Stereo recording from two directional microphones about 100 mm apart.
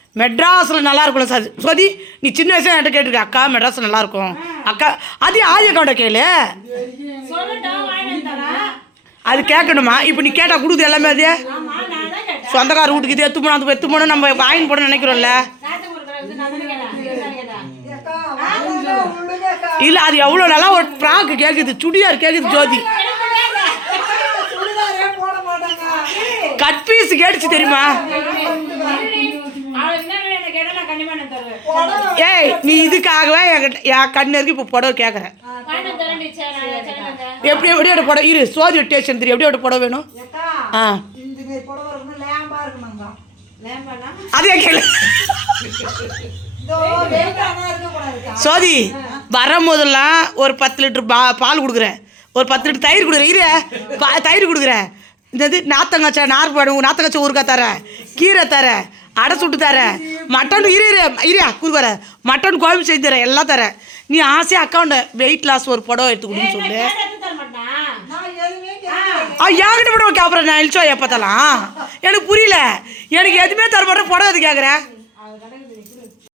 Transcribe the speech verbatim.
மெட்ராஸில் நல்லா இருக்கும்ல சார் சோதி, நீ சின்ன வயசுல என்கிட்ட கேட்டிருக்க அக்கா மெட்ராஸில் நல்லாயிருக்கும் அக்கா, அது ஆதி அக்காவோட கேளு, அது கேட்கணுமா? இப்போ நீ கேட்டால் கொடுக்குது எல்லாமே அது சொந்தக்கார வீட்டுக்கு இது எத்து போனோம் அது எத்து போனோம் நம்ம வாங்கி போட நினைக்கிறோம்ல. இல்லை அது எவ்வளோ நல்லா ஒரு ஃப்ராக்கு கேட்குது, சுடிதார் கேட்குது ஜோதி, கட் பீஸ் கேட்டுச்சு தெரியுமா? ஏய் நீ இதுக்காகவே என் கண்ணுக்கு இப்போ புடவை கேட்குறேன். எப்படி எப்படி ஒரு புடவை இரு சோதி டேஷன் தெரியும், எப்படி ஒரு புடவை வேணும்? ஆ அதே கேளு சோதி, வரும்போதெல்லாம் ஒரு பத்து லிட்டர் பா பால் கொடுக்குறேன், ஒரு பத்து லிட்டர் தயிர் கொடுக்குறேன், இரு பா தயிர் கொடுக்குறேன், இந்த இது நாத்தங்காச்சா நார் பாடு நாத்தங்காச்சா ஊருக்கா தரேன், கீரை தரேன், அடை சுட்டு தரேன், மட்டன் இரு இரு இரியா குறுக்க மட்டன் குழம்பு செஞ்சு தரேன், எல்லாம் தரேன். நீ ஆசையாக அக்கௌண்ட வெயிட் லாஸ் ஒரு புடவை எடுத்து கொடுன்னு சொல்லு. ஆ என்கிட்ட புடவை கேட்பறேன் நான் இழிச்சோ எப்போத்தலாம் எனக்கு புரியல, எனக்கு எதுவுமே தர மாட்டேன் புடவை எது கேட்குறேன்.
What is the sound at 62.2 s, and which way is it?
Speech, 15° left (ahead or behind).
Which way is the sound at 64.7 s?
45° left (ahead or behind).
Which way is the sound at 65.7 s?
45° left (ahead or behind).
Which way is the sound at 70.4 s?
5° left (ahead or behind).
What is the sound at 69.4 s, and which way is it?
Speech, 20° left (ahead or behind).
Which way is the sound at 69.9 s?
40° left (ahead or behind).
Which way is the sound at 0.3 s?
40° left (ahead or behind).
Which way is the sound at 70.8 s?
20° left (ahead or behind).